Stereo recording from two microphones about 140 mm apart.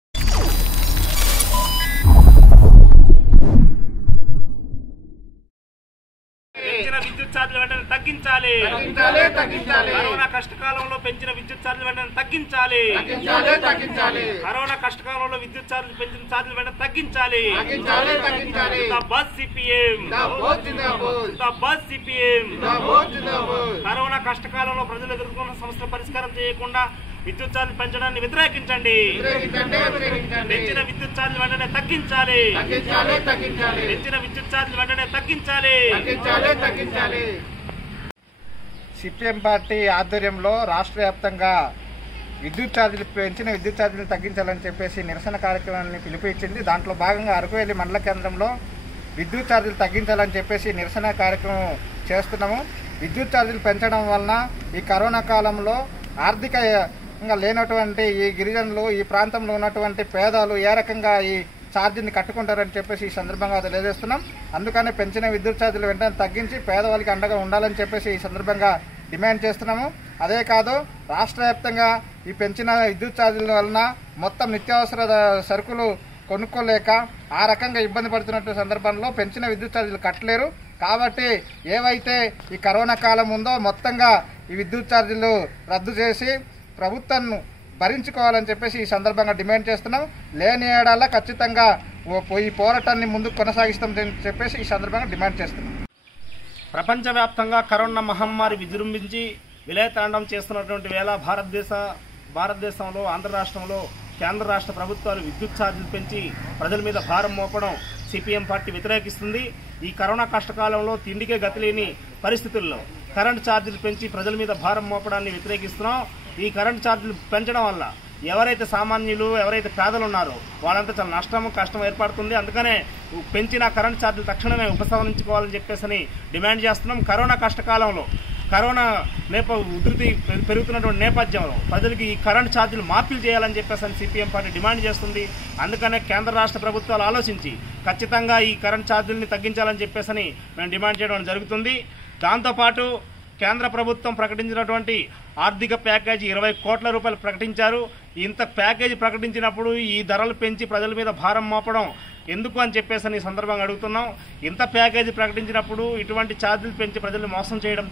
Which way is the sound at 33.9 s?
5° left (ahead or behind).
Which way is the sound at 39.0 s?
Centre (ahead or behind).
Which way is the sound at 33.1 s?
25° right (ahead or behind).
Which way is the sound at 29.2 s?
20° right (ahead or behind).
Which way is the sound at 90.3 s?
Centre (ahead or behind).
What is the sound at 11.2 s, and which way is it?
A man's voice, 10° left (ahead or behind).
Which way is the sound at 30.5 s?
5° left (ahead or behind).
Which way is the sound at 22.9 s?
25° right (ahead or behind).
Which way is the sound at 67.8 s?
20° left (ahead or behind).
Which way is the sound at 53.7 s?
20° left (ahead or behind).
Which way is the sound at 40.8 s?
15° right (ahead or behind).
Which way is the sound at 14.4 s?
5° left (ahead or behind).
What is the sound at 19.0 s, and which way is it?
A man's voice, centre (ahead or behind).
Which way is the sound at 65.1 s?
20° left (ahead or behind).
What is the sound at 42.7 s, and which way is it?
A man's voice, 5° left (ahead or behind).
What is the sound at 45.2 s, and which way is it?
Speech, 10° right (ahead or behind).